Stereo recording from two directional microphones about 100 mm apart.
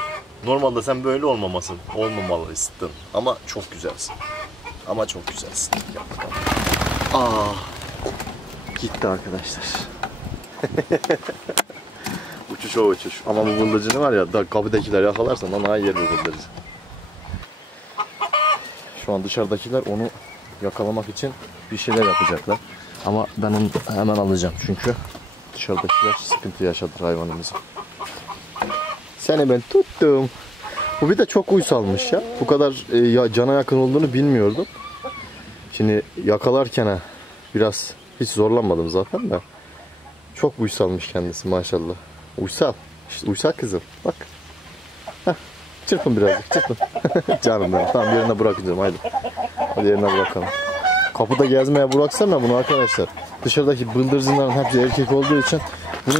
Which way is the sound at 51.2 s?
15° right (ahead or behind).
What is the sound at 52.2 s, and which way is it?
Speech, 30° left (ahead or behind).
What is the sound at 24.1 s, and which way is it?
Speech, 35° left (ahead or behind).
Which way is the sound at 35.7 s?
25° left (ahead or behind).